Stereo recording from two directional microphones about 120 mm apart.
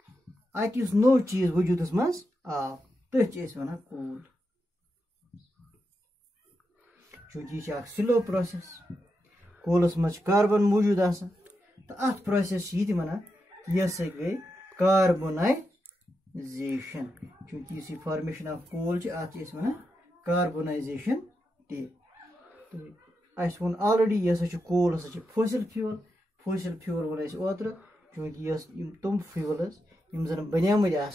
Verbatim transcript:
अत इस नो चीज वजूदस मज आव तथ वन कूल चूंकि यह स्लो प्रोसेस कूलस मज कार्बन मौजूद आसान तो अत प्रोसेस ये वन यह सा गई कार्बोनाइजेशन चूंकि इस फॉर्मेशन ऑफ कूल अत वन कार्बोनाइजेशन टे तो अस वो ऑलरेडी यह कूल हसा फॉसिल फ्यूल फॉसिल फ्यूल वो ओत्र चूंकि तुम फ्यूल यम जन बनियामत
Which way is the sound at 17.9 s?
20° right (ahead or behind).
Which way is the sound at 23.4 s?
25° right (ahead or behind).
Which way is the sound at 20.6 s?
15° right (ahead or behind).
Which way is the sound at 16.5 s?
20° right (ahead or behind).